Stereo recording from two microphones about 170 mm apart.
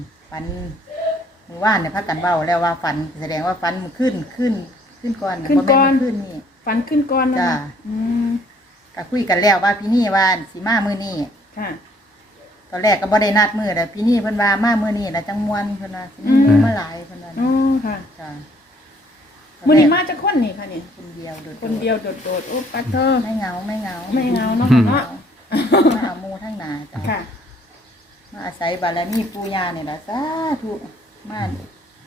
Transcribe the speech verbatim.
ฝันมือว่านเนี่ยพักกันเบ้าแล้วว่าฝันแสดงว่าฝันมันขึ้นขึ้นขึ้นก่อนขึ้นก่อนขึ้นนี่ฝันขึ้นก่อนจ้ะอืมก็คุยกันแล้วว่าพี่นี่ว่าสีมามือนี่ค่ะตอนแรกก็บ่ได้นัดมือแต่พี่นี่เพิ่นว่ามามือนี่แล้วจังมวนเพิ่นว่าสิมือมาหลายเพิ่นว่าอ๋อค่ะจ้ะมือนี่มาจะคนนี่ค่ะนี่คนเดียวโดดคนเดียวโดดโดดโอ้ปัดเธอไม่เหงาไม่เหงาไม่เหงาเนาะเนาะมาเอาหมู่ทั้งหนาจ้ะค่ะมาอาศัยบารมีปู่ย่านี่ล่ะสาธุมา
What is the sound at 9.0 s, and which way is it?
A woman's voice, 20° left (ahead or behind).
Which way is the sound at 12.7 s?
25° left (ahead or behind).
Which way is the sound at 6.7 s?
60° left (ahead or behind).